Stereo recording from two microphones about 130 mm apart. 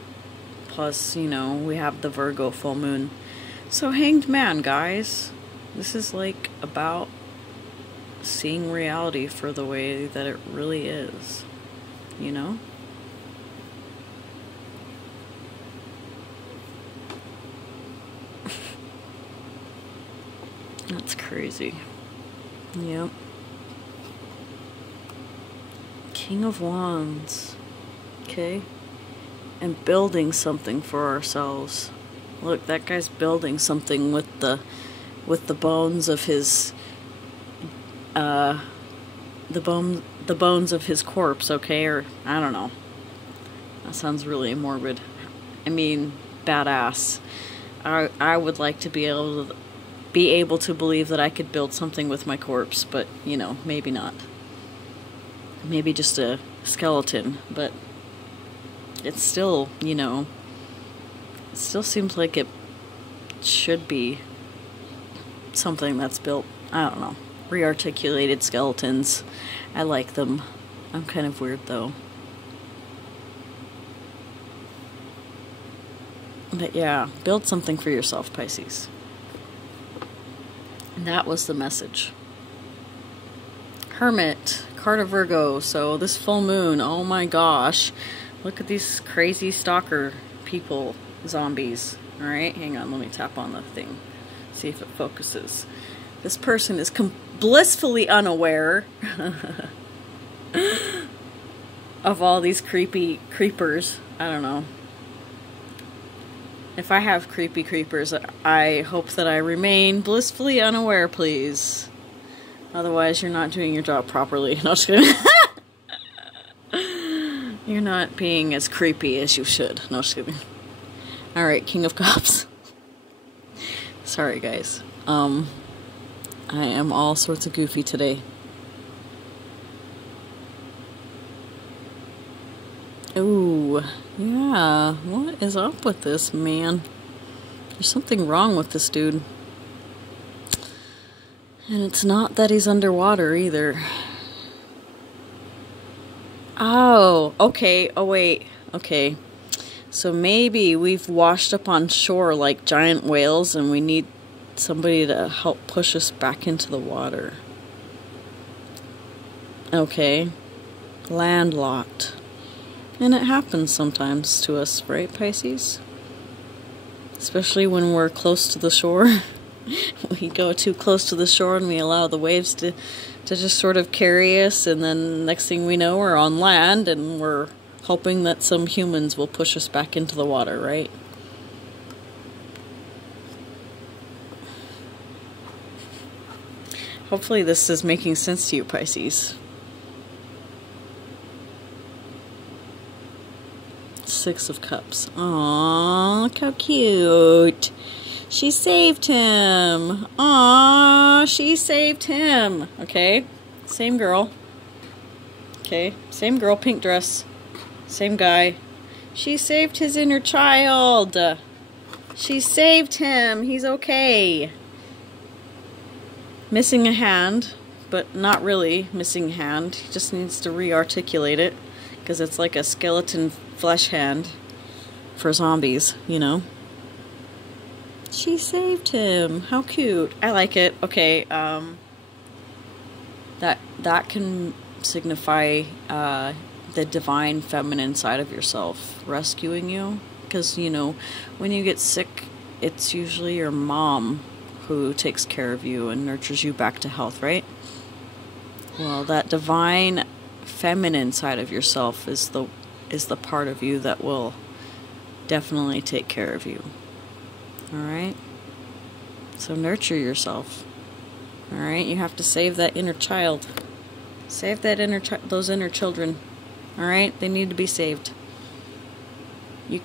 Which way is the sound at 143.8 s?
30° right (ahead or behind).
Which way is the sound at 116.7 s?
10° right (ahead or behind).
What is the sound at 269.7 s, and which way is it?
Speech, 35° right (ahead or behind).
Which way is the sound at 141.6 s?
40° right (ahead or behind).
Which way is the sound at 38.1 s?
20° right (ahead or behind).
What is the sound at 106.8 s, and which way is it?
Speech, 20° right (ahead or behind).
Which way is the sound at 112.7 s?
30° right (ahead or behind).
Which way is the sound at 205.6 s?
20° right (ahead or behind).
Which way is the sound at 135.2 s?
40° right (ahead or behind).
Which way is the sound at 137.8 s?
40° right (ahead or behind).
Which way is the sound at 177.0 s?
55° right (ahead or behind).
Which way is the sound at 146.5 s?
30° right (ahead or behind).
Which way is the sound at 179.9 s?
40° right (ahead or behind).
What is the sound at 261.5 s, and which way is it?
Speech, 25° right (ahead or behind).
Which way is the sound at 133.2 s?
40° right (ahead or behind).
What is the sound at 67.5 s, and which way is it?
Speech, 5° right (ahead or behind).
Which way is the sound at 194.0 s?
40° right (ahead or behind).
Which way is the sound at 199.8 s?
55° right (ahead or behind).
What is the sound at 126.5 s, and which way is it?
Speech, 45° right (ahead or behind).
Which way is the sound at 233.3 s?
30° right (ahead or behind).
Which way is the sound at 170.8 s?
25° right (ahead or behind).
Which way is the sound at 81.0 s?
20° right (ahead or behind).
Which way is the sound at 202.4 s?
35° right (ahead or behind).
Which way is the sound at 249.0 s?
25° right (ahead or behind).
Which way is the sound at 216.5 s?
30° right (ahead or behind).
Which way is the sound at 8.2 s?
15° right (ahead or behind).